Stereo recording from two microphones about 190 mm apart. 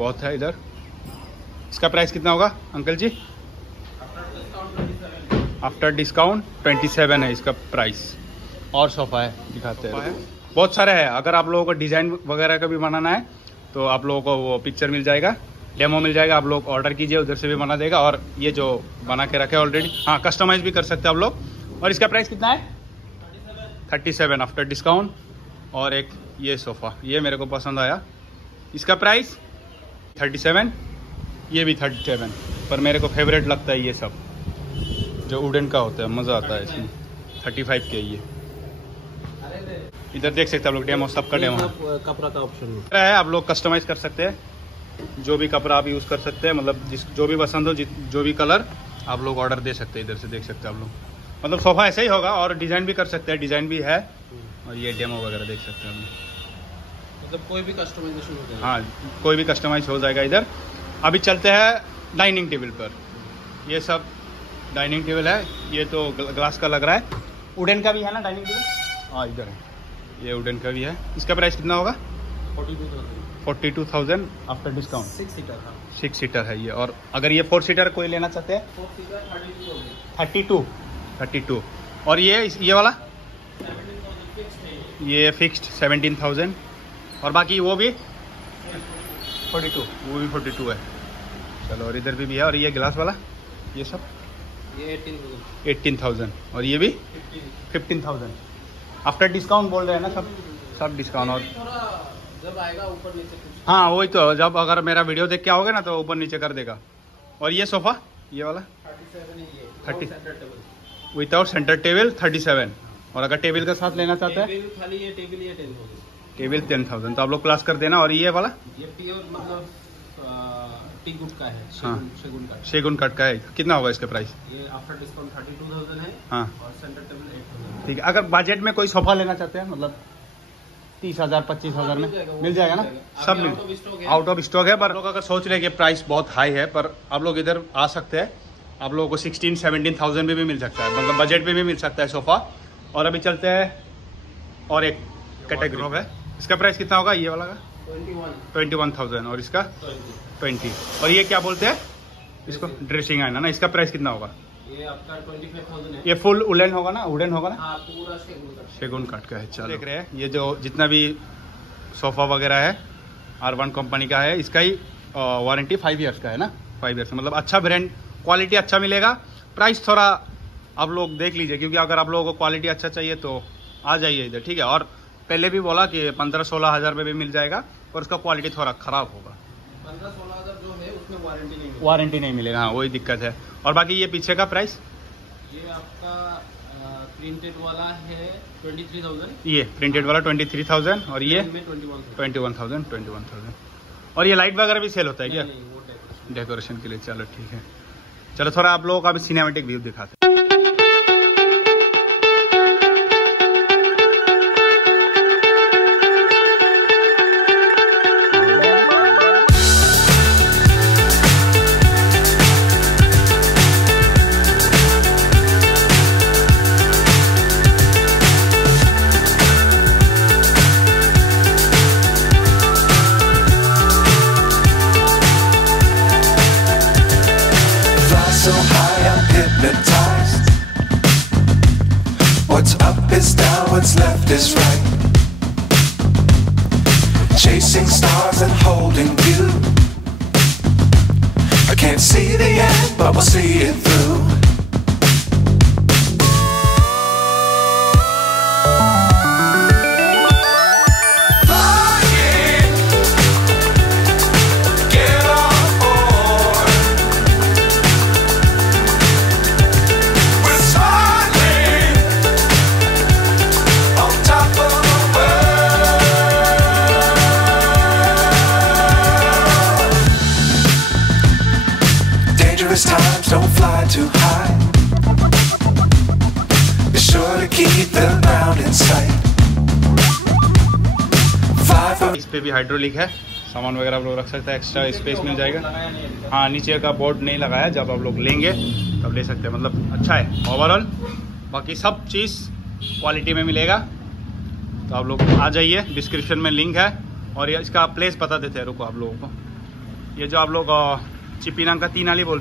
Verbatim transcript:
बहुत है इधर। इसका प्राइस कितना होगा अंकल जी? आफ्टर डिस्काउंट ट्वेंटी सेवन है इसका प्राइस। और सोफ़ा है, दिखाते हैं, बहुत सारे है। अगर आप लोगों को डिज़ाइन वगैरह का भी बनाना है तो आप लोगों को वो पिक्चर मिल जाएगा, डेमो मिल जाएगा, आप लोग ऑर्डर कीजिए, उधर से भी बना देगा। और ये जो बना के रखे ऑलरेडी, हाँ कस्टमाइज भी कर सकते हैं आप लोग। और इसका प्राइस कितना है? Thirty seven after discount. और एक ये सोफ़ा, ये मेरे को पसंद आया, इसका प्राइस थर्टी सेवन, ये भी थर्टी सेवन। पर मेरे को फेवरेट लगता है ये सब जो वुडन का होता है, मज़ा आता है इसमें। थर्टी फाइव के ये। इधर देख सकते हैं आप लोग, डेमो, सबका डेमो कपड़ा का ऑप्शन है, आप लोग कस्टमाइज कर सकते हैं। जो भी कपड़ा आप यूज़ कर सकते हैं, मतलब जिस जो भी पसंद हो, जो भी कलर आप लोग ऑर्डर दे सकते हैं। इधर से देख सकते हैं आप लोग, मतलब सोफ़ा ऐसा ही होगा और डिज़ाइन भी कर सकते हैं, डिज़ाइन भी है। और ये डेमो वगैरह देख सकते हैं आप लोग, मतलब कोई भी कस्टमाइजेशन हो जाएगा। हाँ, कोई भी कस्टमाइज हो जाएगा इधर। अभी चलते हैं डाइनिंग टेबल पर। ये सब डाइनिंग टेबल है, ये तो ग्लास का लग रहा है। वुडन का भी है ना डाइनिंग टेबल? हाँ इधर है, ये वुडन का भी है। इसका प्राइस कितना होगा? Forty two thousand forty two thousand after discount. Six seater है, सिक्स सीटर है ये। और अगर ये फोर सीटर कोई लेना चाहते हैं, four seater thirty two thirty two. और ये ये वाला ये फिक्स्ड सेवनटीन थाउजेंड। और बाकी वो भी फोर्टी टू, वो भी फोर्टी टू है। चलो, और इधर भी, भी है। और ये ग्लास वाला, ये सब ये एटीन थाउजेंड। और ये भी फिफ्टीन थाउजेंड आफ्टर डिस्काउंट बोल रहे हैं ना, सब सब डिस्काउंट। और जब आएगा ऊपर नीचे, हाँ वही तो, जब अगर मेरा वीडियो देख के आओगे ना तो ऊपर नीचे कर देगा। और ये सोफ़ा, ये वाला thirty without centre table thirty seven. और अगर टेबल के साथ लेना चाहते हैं, खाली ये टेबल ये ten thousand table ten thousand तो आप लोग प्लस कर देना। और ये वाला ये प्योर मतलब टी गुड का है, हाँ शेगुन काट शेगुन काट का है। कितना होगा इसका प्राइस? ये after discount thirty two thousand है। हाँ, और सेंटर टेबल एट थाउजेंड। ठीक है, अगर बजट में कोई सोफा लेना चाहते हैं, मतलब तीस हजार पच्चीस हजार में मिल जाएगा ना? सब मिल आउट ऑफ स्टॉक है। पर लोग अगर सोच रहे हैं कि प्राइस बहुत हाई है, पर आप लोग इधर आ सकते हैं, आप लोगों को सिक्सटीन सेवनटीन थाउजेंड में भी मिल सकता है, मतलब बजट में भी मिल सकता है सोफा। और अभी चलते हैं और एक कैटेगरी है, इसका प्राइस कितना होगा? ये वाला का ट्वेंटी वन थाउजेंड। और इसका ट्वेंटी। और ये क्या बोलते हैं इसको? ड्रेसिंग आईना ना। इसका प्राइस कितना होगा? ये आपका ट्वेंटी फाइव थाउजेंड है। ये फुल वुडन होगा ना? वुडन होगा ना? हाँ, पूरा शेगुन काट का है। चलो देख रहे हैं, ये जो जितना भी सोफ़ा वगैरह है, आर वन कंपनी का है। इसका ही वारंटी फाइव ईयर्स का है ना, फाइव ईयर्स मतलब अच्छा ब्रांड, क्वालिटी अच्छा मिलेगा। प्राइस थोड़ा आप लोग देख लीजिए, क्योंकि अगर आप लोगों को क्वालिटी अच्छा चाहिए तो आ जाइए इधर, ठीक है। और पहले भी बोला कि पंद्रह सोलह हज़ार में भी मिल जाएगा, पर उसका क्वालिटी थोड़ा ख़राब होगा। पंद्रह सोलह हज़ार जो है उसमें वारंटी नहीं मिलेगा, वारंटी नहीं मिलेगा, हाँ वही दिक्कत है। और बाकी ये पीछे का प्राइस, ये आपका प्रिंटेड वाला है ट्वेंटी थ्री थाउजेंड, ये प्रिंटेड वाला ट्वेंटी थ्री थाउजेंड और ये twenty one thousand twenty one thousand. और ये लाइट वगैरह भी सेल होता है क्या? डेकोरेशन के लिए, चलो ठीक है। चलो थोड़ा आप लोगों का भी सिनेमैटिक व्यू दिखाते हैं। So high, I'm hypnotized. What's up is down, what's left is right. Chasing stars and holding you. I can't see the end, but we'll see it through. Times don't fly too high. Be sure to keep the ground in sight. इस पे भी hydraulic है, सामान वगैरह आप लोग रख सकते हैं, एक्स्ट्रा स्पेस मिल जाएगा। हाँ नीचे का बोर्ड नहीं लगाया, जब आप लोग लेंगे तब ले सकते हैं, मतलब अच्छा है ओवरऑल। बाकी सब चीज़ क्वालिटी में मिलेगा, तो आप लोग आ जाइए, डिस्क्रिप्शन में लिंक है। और ये इसका प्लेस बता देते हैं, रुको आप लोगों को। ये जो आप लोग चिपीनांग का तीन नाली बोलते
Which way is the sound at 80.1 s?
20° left (ahead or behind).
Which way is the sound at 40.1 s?
Centre (ahead or behind).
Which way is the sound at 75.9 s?
10° left (ahead or behind).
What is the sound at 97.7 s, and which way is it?
A man's voice, 15° left (ahead or behind).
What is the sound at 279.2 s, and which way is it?
Music, centre (ahead or behind).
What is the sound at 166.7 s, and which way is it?
A man's voice, 5° left (ahead or behind).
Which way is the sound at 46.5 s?
10° left (ahead or behind).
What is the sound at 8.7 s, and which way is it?
A man's voice, 5° right (ahead or behind).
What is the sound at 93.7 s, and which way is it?
Speech, 5° left (ahead or behind).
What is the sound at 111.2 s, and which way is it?
A man's voice, 5° left (ahead or behind).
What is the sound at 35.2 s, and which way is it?
Speech, centre (ahead or behind).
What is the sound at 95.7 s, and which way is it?
Speech, 5° left (ahead or behind).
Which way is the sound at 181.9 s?
10° right (ahead or behind).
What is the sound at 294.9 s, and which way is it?
Speech, 10° left (ahead or behind).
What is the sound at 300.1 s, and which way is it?
Speech, 10° left (ahead or behind).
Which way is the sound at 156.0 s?
10° left (ahead or behind).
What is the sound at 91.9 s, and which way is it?
Speech, 10° left (ahead or behind).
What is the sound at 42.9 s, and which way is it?
Speech, 5° left (ahead or behind).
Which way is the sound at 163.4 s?
10° left (ahead or behind).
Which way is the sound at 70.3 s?
5° left (ahead or behind).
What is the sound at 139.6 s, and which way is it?
A man's voice, centre (ahead or behind).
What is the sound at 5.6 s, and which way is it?
A man's voice, 10° left (ahead or behind).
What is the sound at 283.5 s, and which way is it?
Speech, 10° left (ahead or behind).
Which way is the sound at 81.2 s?
10° left (ahead or behind).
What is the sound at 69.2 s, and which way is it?
Speech, 30° left (ahead or behind).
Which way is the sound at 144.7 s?
5° left (ahead or behind).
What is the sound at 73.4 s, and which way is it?
Speech, 5° left (ahead or behind).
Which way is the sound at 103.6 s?
15° left (ahead or behind).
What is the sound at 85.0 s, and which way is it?
Speech, 10° left (ahead or behind).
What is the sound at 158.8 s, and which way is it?
Speech, 5° left (ahead or behind).